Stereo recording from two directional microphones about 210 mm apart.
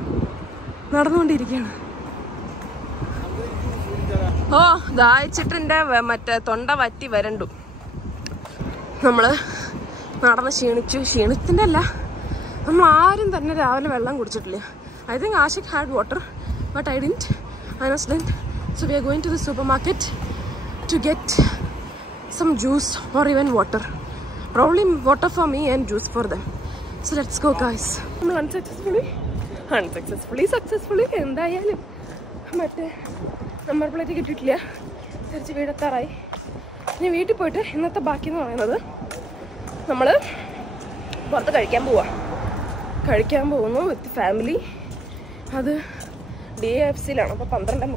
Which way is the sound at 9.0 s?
20° right (ahead or behind).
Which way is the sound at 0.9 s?
5° right (ahead or behind).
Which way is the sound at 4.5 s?
25° right (ahead or behind).